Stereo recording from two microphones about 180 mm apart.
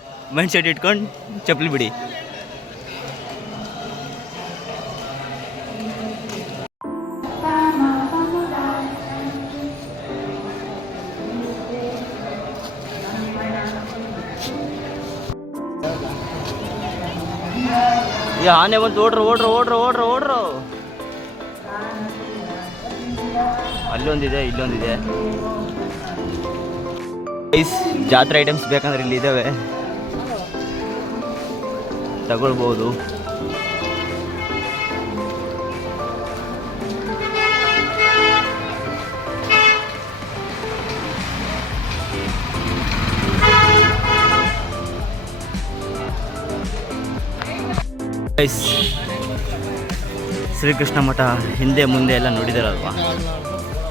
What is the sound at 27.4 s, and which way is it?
Speech, centre (ahead or behind).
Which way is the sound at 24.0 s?
5° right (ahead or behind).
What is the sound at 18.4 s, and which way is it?
Speech, 10° right (ahead or behind).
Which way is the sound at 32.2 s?
10° right (ahead or behind).